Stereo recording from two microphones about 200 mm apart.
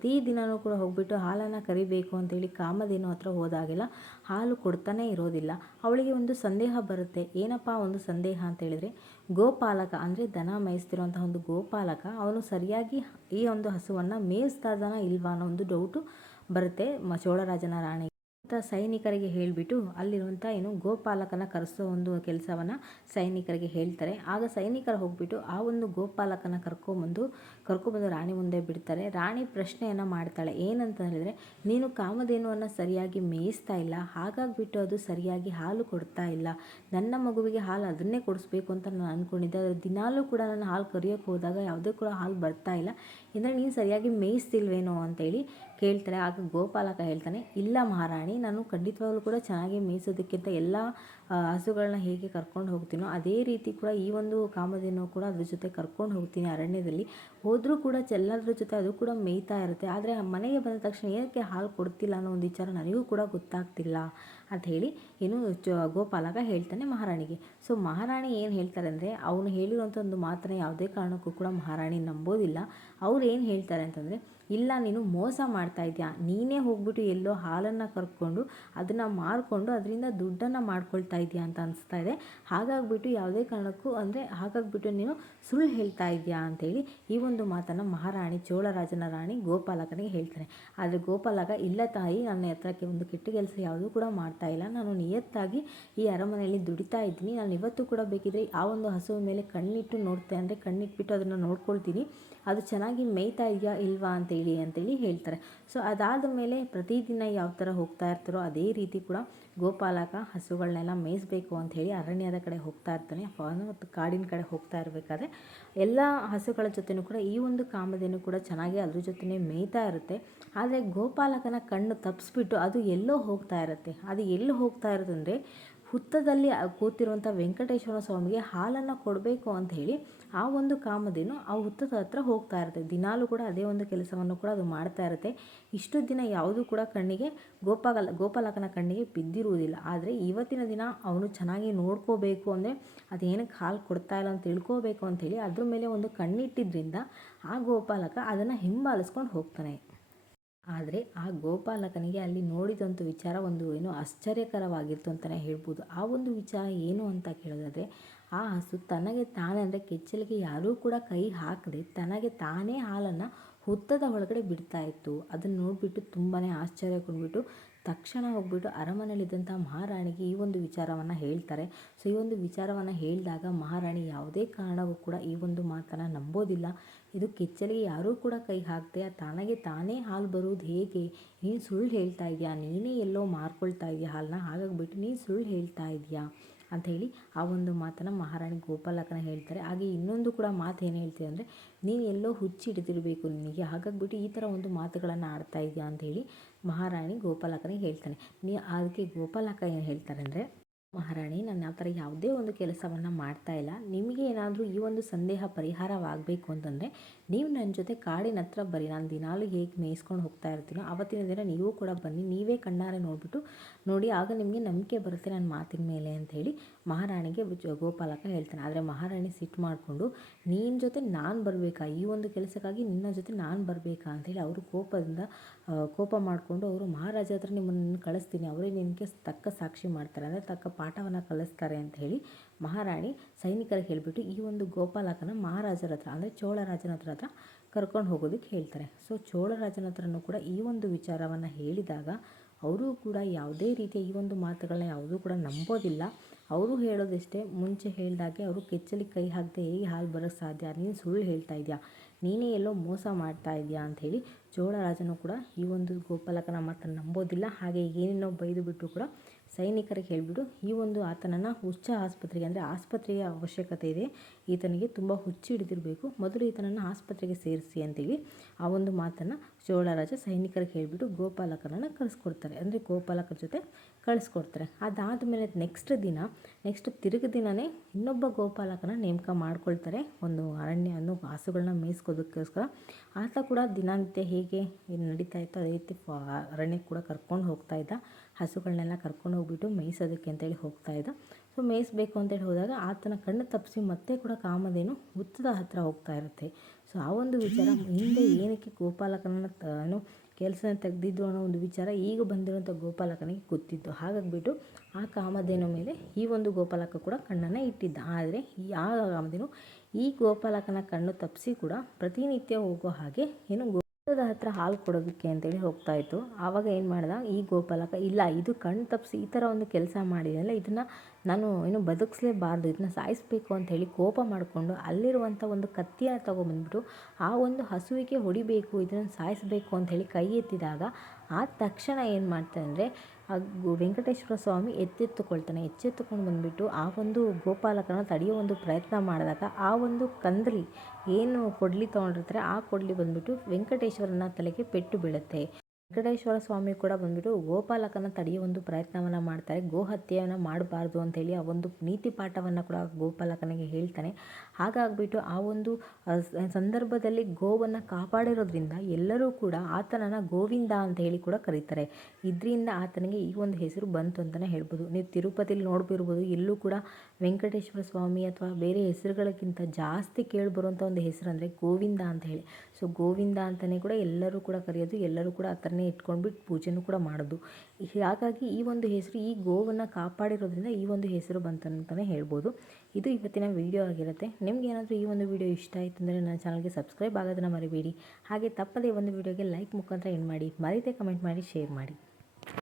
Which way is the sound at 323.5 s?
5° right (ahead or behind).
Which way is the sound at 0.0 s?
15° left (ahead or behind).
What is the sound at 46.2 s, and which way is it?
A woman's voice, 10° left (ahead or behind).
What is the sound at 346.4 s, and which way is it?
Speech, 10° right (ahead or behind).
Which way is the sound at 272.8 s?
25° left (ahead or behind).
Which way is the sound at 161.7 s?
15° left (ahead or behind).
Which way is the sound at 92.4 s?
15° left (ahead or behind).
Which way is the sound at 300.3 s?
5° left (ahead or behind).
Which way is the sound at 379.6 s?
Centre (ahead or behind).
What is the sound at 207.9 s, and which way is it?
A woman's voice, 10° left (ahead or behind).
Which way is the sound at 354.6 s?
5° right (ahead or behind).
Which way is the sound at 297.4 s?
35° left (ahead or behind).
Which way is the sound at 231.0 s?
15° left (ahead or behind).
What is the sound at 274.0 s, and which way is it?
Speech, 15° left (ahead or behind).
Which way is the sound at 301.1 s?
15° left (ahead or behind).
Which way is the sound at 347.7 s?
10° right (ahead or behind).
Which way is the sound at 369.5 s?
5° right (ahead or behind).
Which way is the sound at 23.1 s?
Centre (ahead or behind).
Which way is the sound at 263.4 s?
Centre (ahead or behind).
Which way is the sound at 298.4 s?
15° left (ahead or behind).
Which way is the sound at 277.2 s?
10° left (ahead or behind).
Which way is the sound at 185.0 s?
20° left (ahead or behind).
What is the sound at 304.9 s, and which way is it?
A woman's voice, 20° left (ahead or behind).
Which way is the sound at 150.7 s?
10° left (ahead or behind).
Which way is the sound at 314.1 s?
10° right (ahead or behind).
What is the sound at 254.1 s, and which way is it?
Speech, 15° left (ahead or behind).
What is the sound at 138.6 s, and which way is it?
A woman's voice, 10° left (ahead or behind).